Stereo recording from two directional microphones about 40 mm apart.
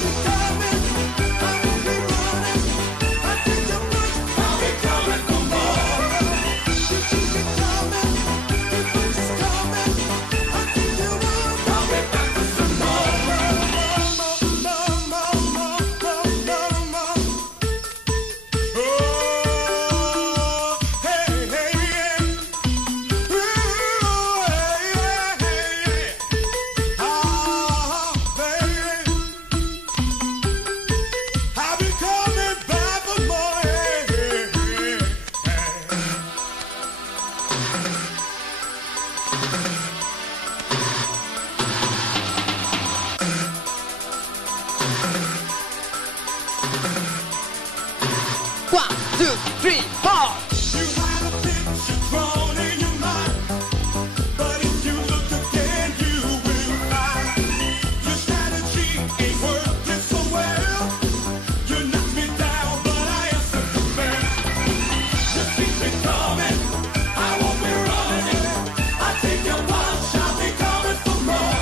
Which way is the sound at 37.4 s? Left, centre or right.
Left.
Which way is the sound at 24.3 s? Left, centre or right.
Left.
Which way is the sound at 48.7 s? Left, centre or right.
Left.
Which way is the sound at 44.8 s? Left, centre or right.
Left.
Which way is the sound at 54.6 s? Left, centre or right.
Left.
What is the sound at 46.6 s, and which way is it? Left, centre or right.
Music, left.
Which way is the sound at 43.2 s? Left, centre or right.
Centre.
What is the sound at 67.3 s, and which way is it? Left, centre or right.
Music, left.